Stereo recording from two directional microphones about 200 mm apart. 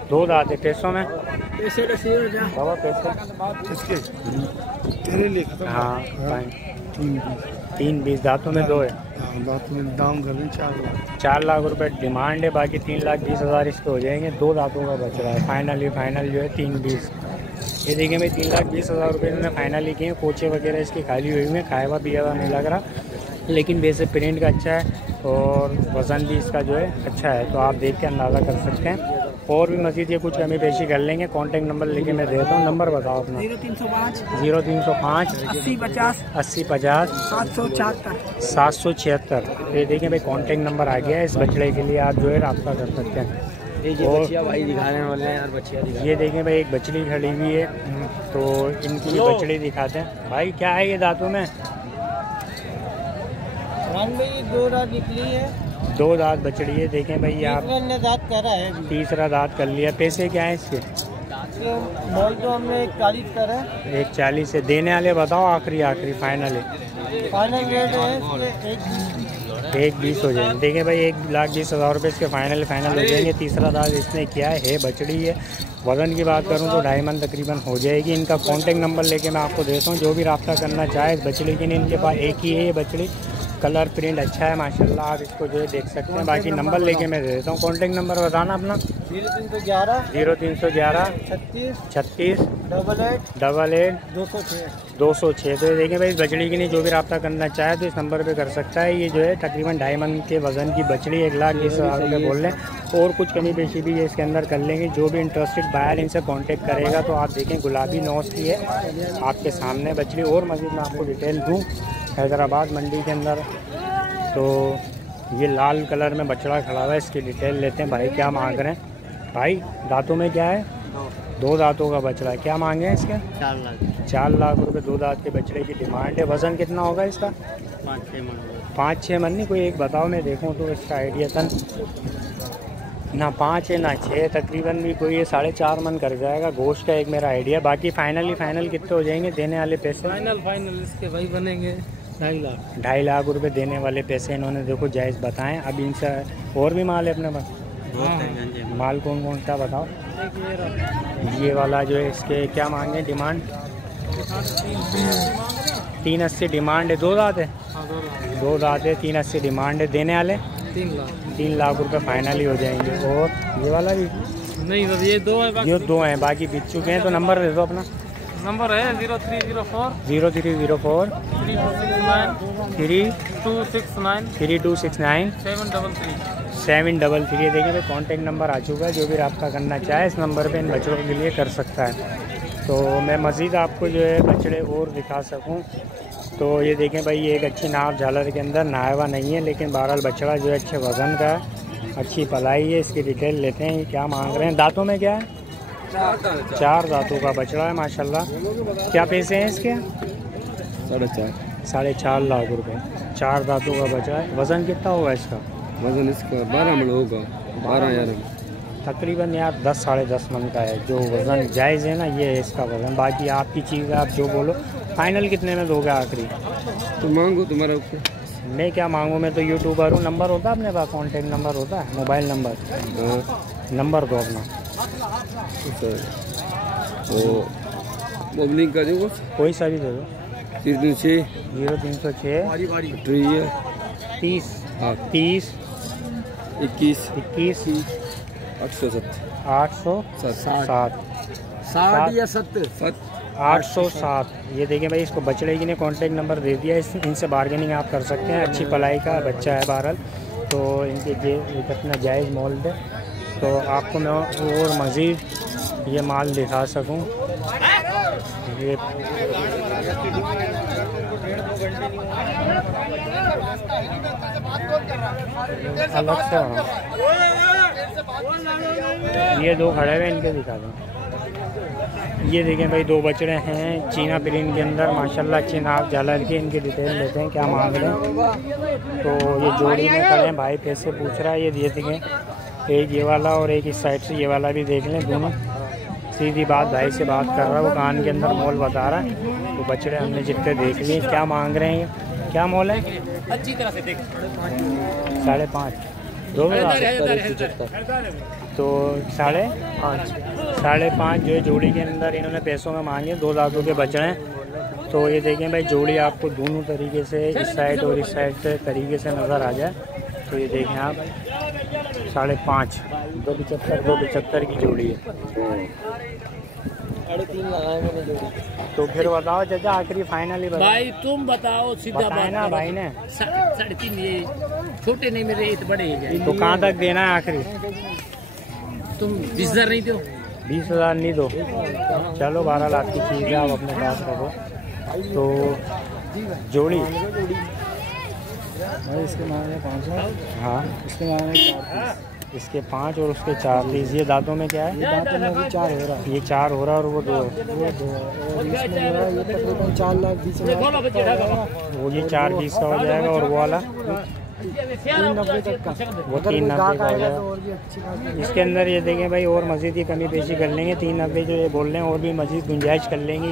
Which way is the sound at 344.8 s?
35° left (ahead or behind).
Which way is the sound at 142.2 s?
40° right (ahead or behind).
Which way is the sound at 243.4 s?
Centre (ahead or behind).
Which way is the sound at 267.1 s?
55° right (ahead or behind).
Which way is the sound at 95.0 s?
5° right (ahead or behind).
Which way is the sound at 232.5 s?
55° right (ahead or behind).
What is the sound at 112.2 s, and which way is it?
Speech, 15° right (ahead or behind).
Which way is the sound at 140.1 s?
45° right (ahead or behind).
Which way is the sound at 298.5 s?
5° left (ahead or behind).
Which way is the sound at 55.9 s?
Centre (ahead or behind).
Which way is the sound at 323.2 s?
45° right (ahead or behind).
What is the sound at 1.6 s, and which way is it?
Speech, 55° left (ahead or behind).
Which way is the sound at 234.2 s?
10° right (ahead or behind).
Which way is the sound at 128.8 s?
5° right (ahead or behind).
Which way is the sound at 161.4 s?
Centre (ahead or behind).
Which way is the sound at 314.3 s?
5° left (ahead or behind).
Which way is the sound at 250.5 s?
5° right (ahead or behind).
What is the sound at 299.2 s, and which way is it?
Speech, 5° right (ahead or behind).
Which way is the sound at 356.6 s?
20° right (ahead or behind).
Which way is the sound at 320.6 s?
45° right (ahead or behind).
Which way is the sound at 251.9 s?
15° right (ahead or behind).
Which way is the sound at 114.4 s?
5° right (ahead or behind).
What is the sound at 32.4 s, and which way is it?
A man's voice, 35° left (ahead or behind).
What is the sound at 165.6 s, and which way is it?
Speech, 10° left (ahead or behind).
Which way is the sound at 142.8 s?
Centre (ahead or behind).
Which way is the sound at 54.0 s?
20° right (ahead or behind).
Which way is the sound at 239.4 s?
10° right (ahead or behind).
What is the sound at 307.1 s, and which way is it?
Speech, 5° left (ahead or behind).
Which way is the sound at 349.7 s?
25° right (ahead or behind).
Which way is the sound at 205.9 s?
45° right (ahead or behind).